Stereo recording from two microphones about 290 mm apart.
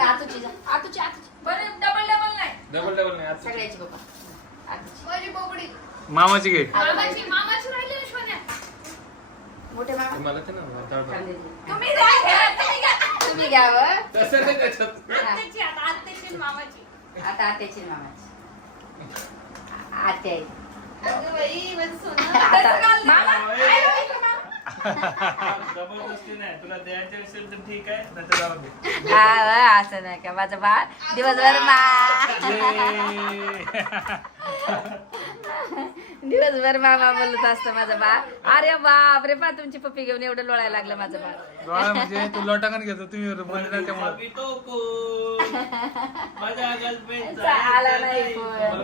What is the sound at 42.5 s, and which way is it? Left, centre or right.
A man's voice, centre.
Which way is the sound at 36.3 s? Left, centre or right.
Left.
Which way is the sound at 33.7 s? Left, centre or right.
Centre.